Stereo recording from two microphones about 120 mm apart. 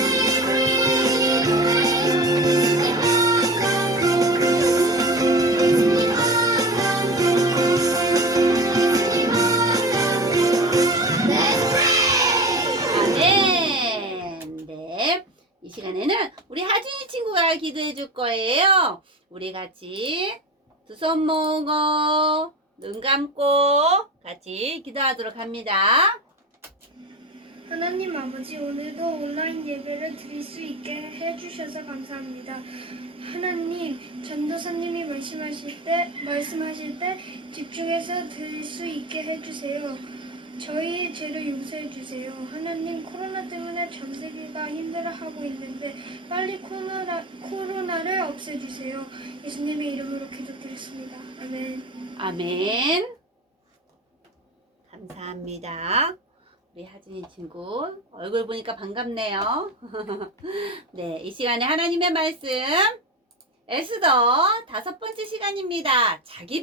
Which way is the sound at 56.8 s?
50° right (ahead or behind).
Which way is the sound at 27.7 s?
50° right (ahead or behind).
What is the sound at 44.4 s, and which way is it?
A woman's voice, 45° right (ahead or behind).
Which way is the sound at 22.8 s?
50° right (ahead or behind).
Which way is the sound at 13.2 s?
45° right (ahead or behind).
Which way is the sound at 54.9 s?
65° right (ahead or behind).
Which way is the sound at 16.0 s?
45° right (ahead or behind).